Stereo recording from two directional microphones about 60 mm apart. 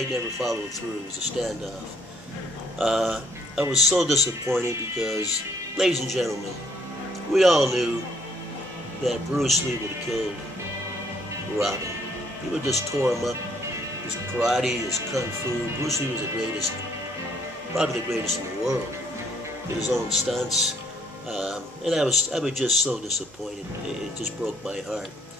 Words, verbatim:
He never followed through. It was a standoff. Uh, I was so disappointed because, ladies and gentlemen, we all knew that Bruce Lee would have killed Robin. He would just tore him up. His karate, his kung fu. Bruce Lee was the greatest, probably the greatest in the world. Did his own stunts, um, and I was I was just so disappointed. It, it just broke my heart.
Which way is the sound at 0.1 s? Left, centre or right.
Centre.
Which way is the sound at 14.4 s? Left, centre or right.
Centre.